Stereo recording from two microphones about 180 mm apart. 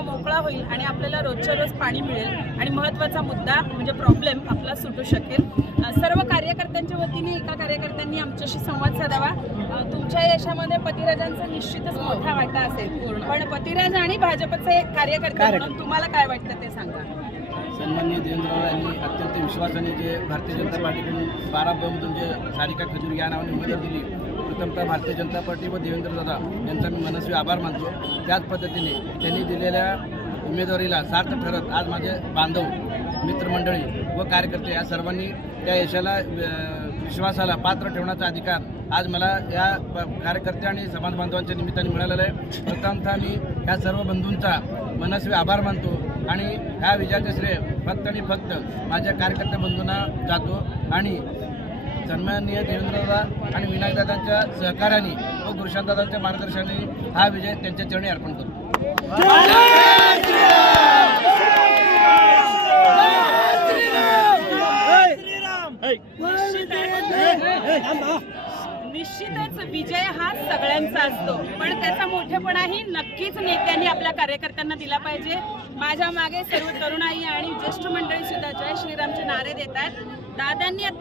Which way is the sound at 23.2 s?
15° left (ahead or behind).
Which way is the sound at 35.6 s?
15° left (ahead or behind).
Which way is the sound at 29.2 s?
15° left (ahead or behind).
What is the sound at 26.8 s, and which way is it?
Speech, 15° left (ahead or behind).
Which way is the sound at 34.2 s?
15° left (ahead or behind).